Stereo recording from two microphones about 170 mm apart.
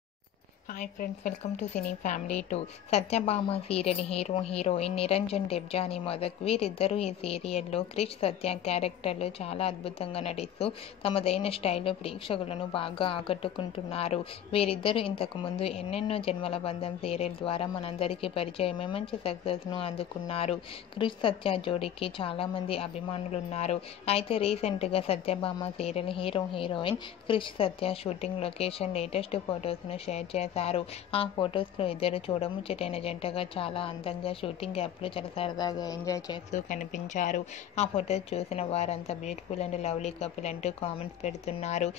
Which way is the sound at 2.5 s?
40° left (ahead or behind).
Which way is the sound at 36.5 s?
45° left (ahead or behind).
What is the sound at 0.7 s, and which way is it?
A woman's voice, 50° left (ahead or behind).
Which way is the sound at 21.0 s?
30° left (ahead or behind).